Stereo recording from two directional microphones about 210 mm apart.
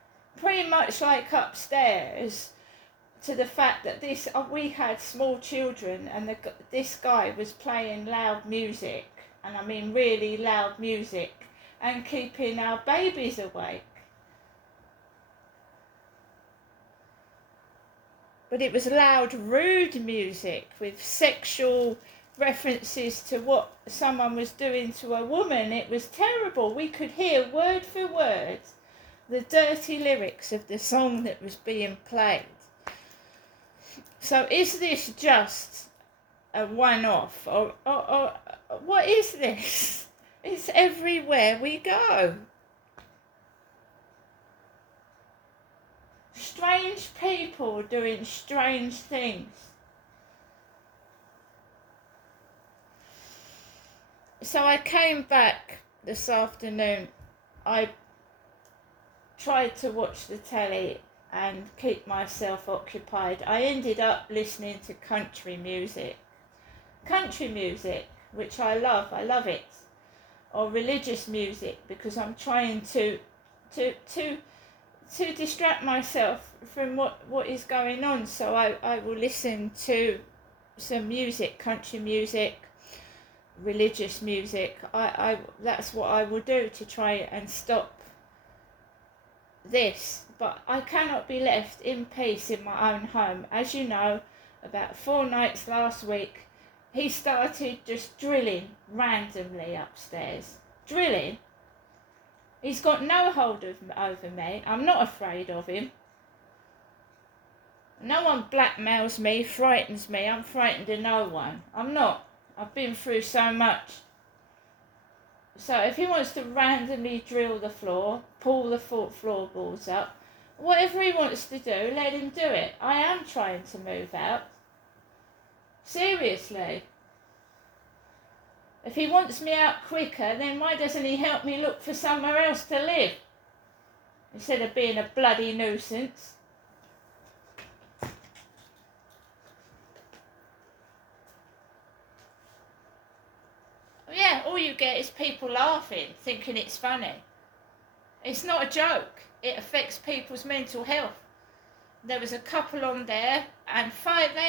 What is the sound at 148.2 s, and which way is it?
A woman's voice, 15° left (ahead or behind).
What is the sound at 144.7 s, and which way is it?
A woman's voice, 15° left (ahead or behind).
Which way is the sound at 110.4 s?
40° left (ahead or behind).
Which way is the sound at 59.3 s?
35° left (ahead or behind).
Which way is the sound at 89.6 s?
40° left (ahead or behind).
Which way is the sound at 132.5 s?
35° left (ahead or behind).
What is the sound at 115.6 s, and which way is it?
A woman's voice, 30° left (ahead or behind).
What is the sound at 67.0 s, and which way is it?
A woman's voice, 35° left (ahead or behind).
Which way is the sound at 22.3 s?
40° left (ahead or behind).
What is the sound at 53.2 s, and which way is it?
Vehicle, 35° left (ahead or behind).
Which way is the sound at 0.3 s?
35° left (ahead or behind).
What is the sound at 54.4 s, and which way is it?
Speech, 40° left (ahead or behind).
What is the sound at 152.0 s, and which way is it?
A woman's voice, 15° left (ahead or behind).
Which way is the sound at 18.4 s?
40° left (ahead or behind).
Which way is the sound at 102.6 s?
35° left (ahead or behind).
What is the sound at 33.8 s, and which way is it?
A woman's voice, 45° left (ahead or behind).